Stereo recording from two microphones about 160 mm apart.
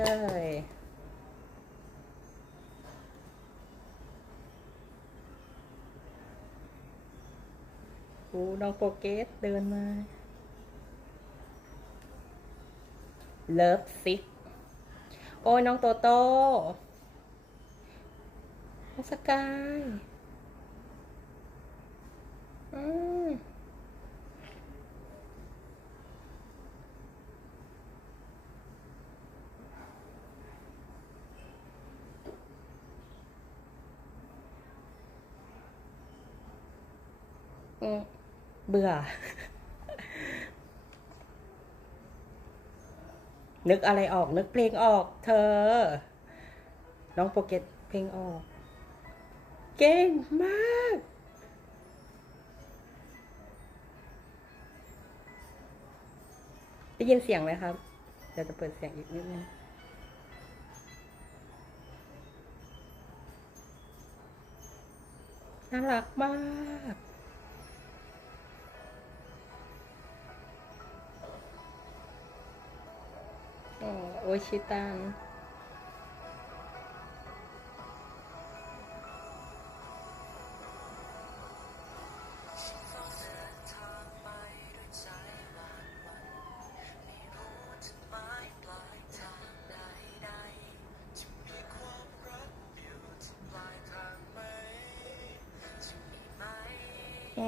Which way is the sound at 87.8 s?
20° left (ahead or behind).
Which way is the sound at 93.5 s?
20° left (ahead or behind).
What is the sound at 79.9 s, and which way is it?
Music, 20° left (ahead or behind).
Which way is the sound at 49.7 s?
5° left (ahead or behind).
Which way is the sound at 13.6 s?
5° left (ahead or behind).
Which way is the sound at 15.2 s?
5° left (ahead or behind).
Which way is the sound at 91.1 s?
20° left (ahead or behind).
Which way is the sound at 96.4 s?
20° left (ahead or behind).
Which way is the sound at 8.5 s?
5° left (ahead or behind).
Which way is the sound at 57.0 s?
5° left (ahead or behind).